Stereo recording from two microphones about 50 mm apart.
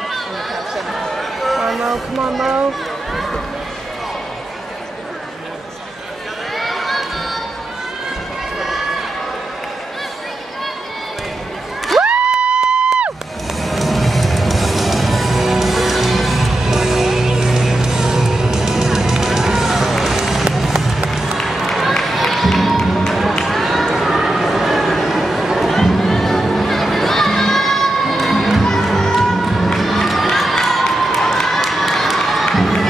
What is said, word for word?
Come on, Mo. Come on, Mo.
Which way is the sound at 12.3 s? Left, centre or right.
Centre.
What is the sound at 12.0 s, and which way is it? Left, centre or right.
Cheering, right.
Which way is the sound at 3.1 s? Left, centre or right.
Centre.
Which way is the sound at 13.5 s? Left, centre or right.
Centre.